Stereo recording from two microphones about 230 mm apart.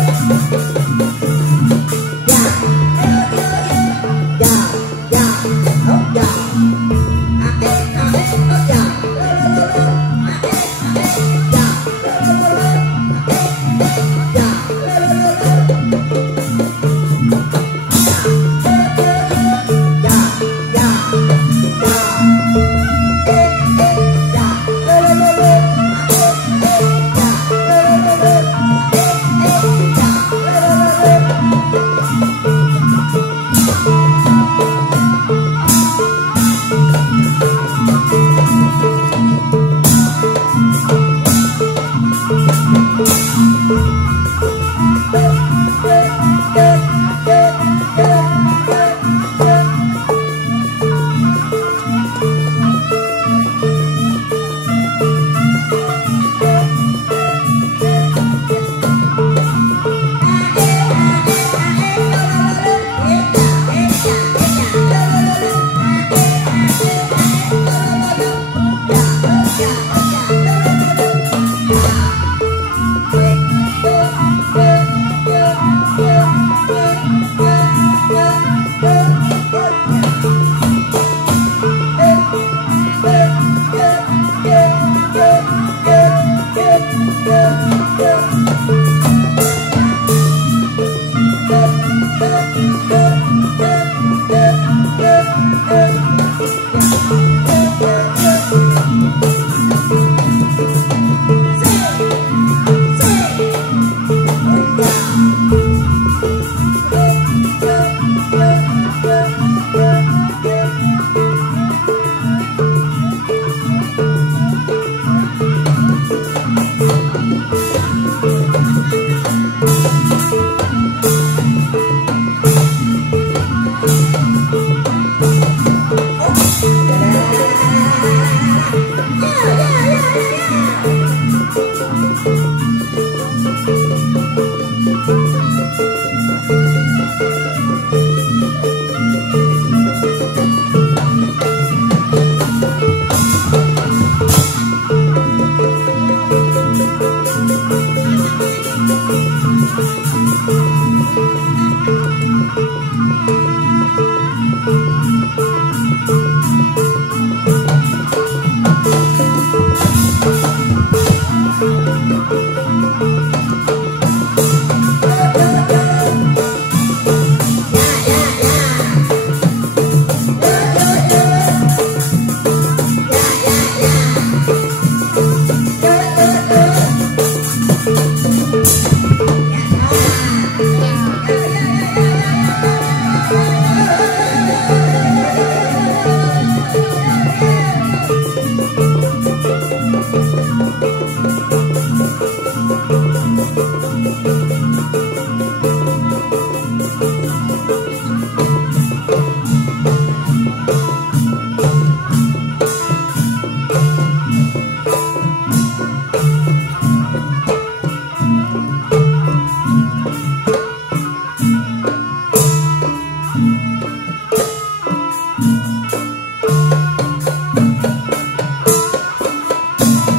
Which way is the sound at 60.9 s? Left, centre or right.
Left.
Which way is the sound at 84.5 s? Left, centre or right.
Left.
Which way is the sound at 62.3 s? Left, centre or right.
Left.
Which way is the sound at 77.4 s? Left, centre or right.
Left.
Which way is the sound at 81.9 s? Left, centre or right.
Left.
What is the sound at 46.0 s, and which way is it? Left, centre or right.
Music, left.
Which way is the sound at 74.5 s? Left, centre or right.
Left.